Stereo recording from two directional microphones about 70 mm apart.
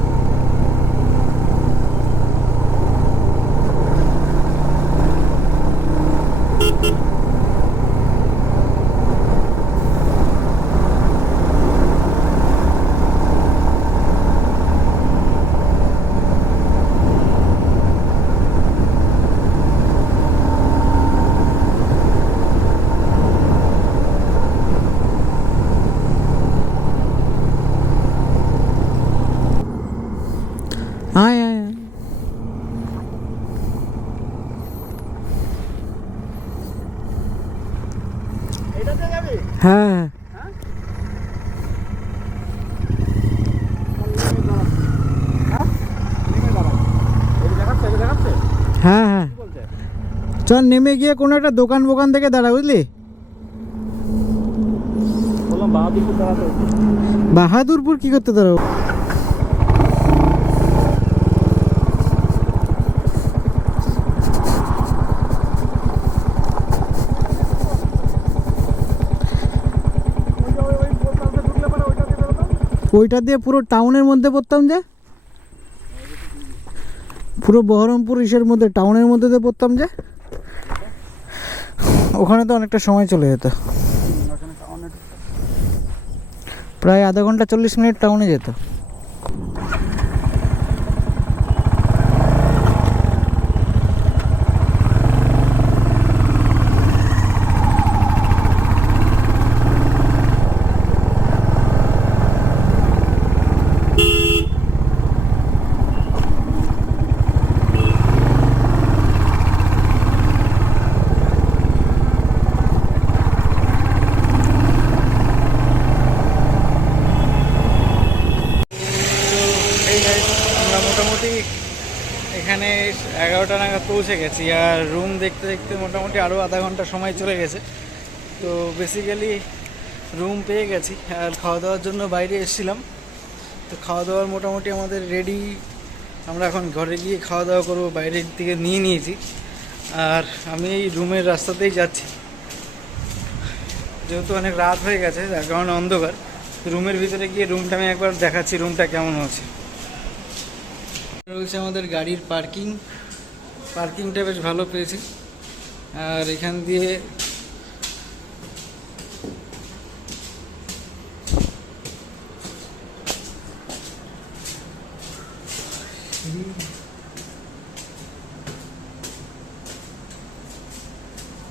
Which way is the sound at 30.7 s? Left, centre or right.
Left.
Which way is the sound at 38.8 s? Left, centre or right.
Right.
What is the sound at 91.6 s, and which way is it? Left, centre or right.
Vehicle, right.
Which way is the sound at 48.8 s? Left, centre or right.
Left.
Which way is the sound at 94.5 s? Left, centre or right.
Right.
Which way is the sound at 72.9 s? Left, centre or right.
Left.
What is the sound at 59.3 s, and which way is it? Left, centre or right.
Vehicle, right.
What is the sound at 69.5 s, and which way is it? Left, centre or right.
Vehicle, right.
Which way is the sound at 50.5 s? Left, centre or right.
Left.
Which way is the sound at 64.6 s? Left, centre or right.
Centre.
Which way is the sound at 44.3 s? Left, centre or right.
Centre.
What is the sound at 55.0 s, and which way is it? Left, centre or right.
Vehicle, left.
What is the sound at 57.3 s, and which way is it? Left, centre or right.
Speech, left.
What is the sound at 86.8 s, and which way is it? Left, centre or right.
Speech, left.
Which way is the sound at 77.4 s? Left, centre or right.
Left.